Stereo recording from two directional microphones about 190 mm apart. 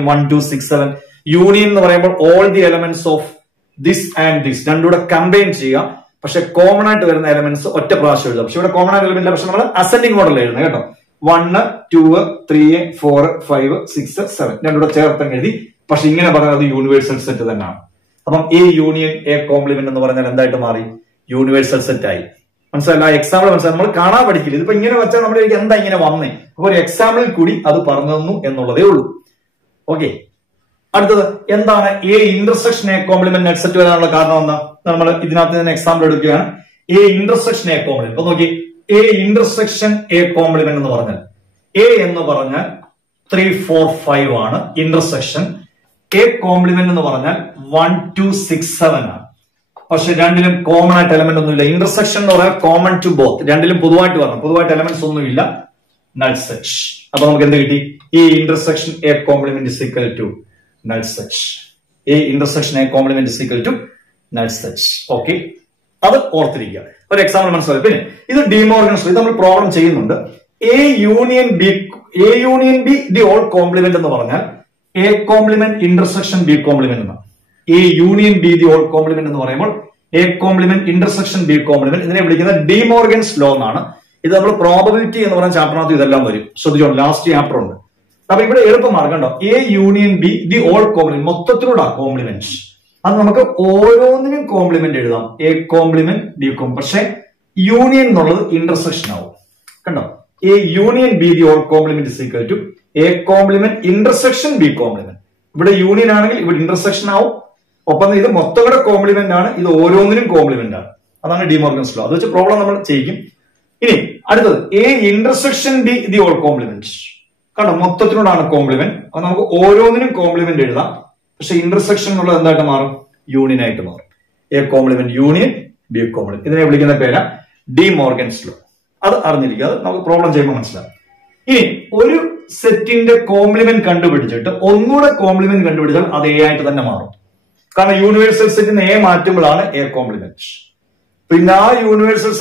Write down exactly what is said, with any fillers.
one, two, six, seven. Union എന്ന് പറയുമ്പോൾ all the elements of this and this രണ്ടുകൂടെ combine ചെയ്യുക. പക്ഷെ common ആയിട്ട് വരുന്ന എലമെന്റ്സ് ഒറ്റ പ്രാവശ്യം എഴുതാം. പക്ഷെ ഇവിടെ കോമൺ ആയിട്ട് എലമെന്റ് പക്ഷെ നമ്മൾ അസെൻഡിങ് മോഡൽ എഴുതുന്നത് കേട്ടോ. One, to, three, four, five, six, seven രണ്ടുകൂടെ ചേർത്ത് എഴുതി. പക്ഷെ ഇങ്ങനെ പറഞ്ഞത് യൂണിവേഴ്സൽ സെറ്റ് തന്നെയാണ്. അപ്പം ഈ യൂണിയൻ എ കോംപ്ലിമെന്റ് എന്ന് പറഞ്ഞാൽ എന്തായിട്ട് മാറി? യൂണിവേഴ്സൽ സെറ്റ് ആയി. മനസ്സിലായില്ല? ആ എക്സാമ്പിൾ മനസ്സിലായി. നമ്മൾ കാണാൻ പഠിക്കില്ല. ഇതിപ്പോ ഇങ്ങനെ വെച്ചാൽ നമ്മുടെ എന്താ ഇങ്ങനെ വന്നേ? അപ്പൊ ഒരു എക്സാമ്പിളിൽ കൂടി അത് പറഞ്ഞു തന്നു എന്നുള്ളതേ ഉള്ളൂ. ഓക്കെ, അടുത്തത് എന്താണ് A intersection A complement net വരാനുള്ള കാരണം എന്താ? നമ്മൾ ഇതിനകത്ത് നിന്ന് എക്സാമ്പിൾ എടുക്കുകയാണ്. A intersection A complement. അപ്പൊ നോക്കി, എ ഇന്റർസെക്ഷൻ എ കോംപ്ലിമെന്റ് എന്ന് പറഞ്ഞാൽ എ എന്ന് പറഞ്ഞാൽ ത്രീ ഫോർ ഫൈവ് ആണ് ഇന്റർസെക്ഷൻ. എ കോംപ്ലിമെന്റ് എന്ന് പറഞ്ഞാൽ വൺ ടു സിക്സ് സെവൻ ആണ്. പക്ഷെ രണ്ടിലും കോമൺ ആയിട്ട് എലമെന്റ് ഒന്നുമില്ല. ഇന്റർസെക്ഷൻ എന്ന് പറഞ്ഞാൽ കോമൺ ടു ബോത്ത്, രണ്ടിലും പൊതുവായിട്ട് പറഞ്ഞു, പൊതുവായിട്ട് എലമെന്റ്സ് ഒന്നുമില്ല. Null set. അപ്പൊ നമുക്ക് എന്ത് കിട്ടി? ഈ intersection A complement is equal to null set. A intersection A complement is equal to null set. Okay, അത് ഓർത്തിരിക്കുക. ഒരു എക്സാമ്പിൾ മനസ്സിലായി. പിന്നെ ഇത് ഡിമോർഗൻസ് ഇത് നമ്മൾ പ്രോബ്ലം ചെയ്യുന്നുണ്ട്. A union B A union be the all complement എന്ന് പറഞ്ഞാൽ A complement intersection B complement എന്നാണ്. A union be the all complement എന്ന് പറയുമ്പോൾ A complement intersection B complement. ഇതിനെ വിളിക്കുന്നത് ഡിമോർഗൻസ് ലോ എന്നാണ്. ഇത് നമ്മൾ പ്രോബബിലിറ്റി എന്ന് പറയുന്ന ചാപ്റ്ററിനകത്ത് ഇതെല്ലാം വരും. ശ്രദ്ധിച്ചോ, ലാസ്റ്റ് ചാപ്റ്റർ ഉണ്ട്. അപ്പൊ ഇവിടെ എളുപ്പം മാർഗം A union be the all complement മൊത്തത്തിലൂടെ complement. അത് നമുക്ക് ഓരോന്നിനും കോംപ്ലിമെന്റ് എഴുതാം. A complement B com. പക്ഷെ യൂണിയൻ എന്നുള്ളത് ഇന്റർസെക്ഷൻ ആവും. കണ്ടോ? A union be the all complement is equal to A complement intersection B complement. ഇവിടെ യൂണിയൻ ആണെങ്കിൽ ഇവിടെ ഇന്റർസെക്ഷൻ ആവും. ഒപ്പം ഇത് മൊത്തം കൂടെ കോംപ്ലിമെന്റ് ആണ്. ഇത് ഓരോന്നിനും കോംപ്ലിമെന്റ് ആണ്. അതാണ് ഡിമോർഗൻസ് ലോ. അത് വെച്ച് പ്രോബ്ലം നമ്മൾ ചെയ്യിക്കും. ഇനി അടുത്തത് A intersection be the all complement. കണ്ടോ? മൊത്തത്തിനോടാണ് കോംപ്ലിമെന്റ്. അപ്പൊ നമുക്ക് ഓരോന്നിനും കോംപ്ലിമെന്റ് എഴുതാം. പക്ഷെ ഇന്റർസെക്ഷൻ എന്നുള്ളത് എന്തായിട്ട് മാറും? യൂണിയൻ ആയിട്ട് മാറും. A complement union B complement. ഇതിനെ വിളിക്കുന്ന പേരാ ഡിമോർഗൻസ് ലോ. അത് അറിഞ്ഞിരിക്കുക. അത് നമുക്ക് പ്രോബ്ലം ചെയ്യുമ്പോൾ മനസ്സിലാവും. ഇനി ഒരു സെറ്റിന്റെ കോംപ്ലിമെന്റ് കണ്ടുപിടിച്ചിട്ട് ഒന്നുകൂടെ കോംപ്ലിമെന്റ് കണ്ടുപിടിച്ചാൽ അത് എ ആയിട്ട് തന്നെ മാറും. കാരണം യൂണിവേഴ്സൽ സെറ്റിന് എ മാറ്റുമ്പോഴാണ് എ കോംപ്ലിമെന്റ്. പിന്നെ ആ യൂണിവേഴ്സൽ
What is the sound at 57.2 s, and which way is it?
Speech, 10° right (ahead or behind).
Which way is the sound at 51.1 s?
10° right (ahead or behind).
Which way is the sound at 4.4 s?
10° right (ahead or behind).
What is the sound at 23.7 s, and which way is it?
A man's voice, 10° right (ahead or behind).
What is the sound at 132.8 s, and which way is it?
A man's voice, 5° right (ahead or behind).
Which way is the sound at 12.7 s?
5° right (ahead or behind).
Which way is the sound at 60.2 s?
15° right (ahead or behind).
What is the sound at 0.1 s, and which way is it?
A man's voice, 15° right (ahead or behind).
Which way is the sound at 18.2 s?
10° right (ahead or behind).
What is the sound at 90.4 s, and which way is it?
A man's voice, 10° right (ahead or behind).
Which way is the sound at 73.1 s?
10° right (ahead or behind).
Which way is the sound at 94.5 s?
10° right (ahead or behind).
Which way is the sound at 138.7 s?
15° right (ahead or behind).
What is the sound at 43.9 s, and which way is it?
A man's voice, 5° right (ahead or behind).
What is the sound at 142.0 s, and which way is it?
A man's voice, 10° right (ahead or behind).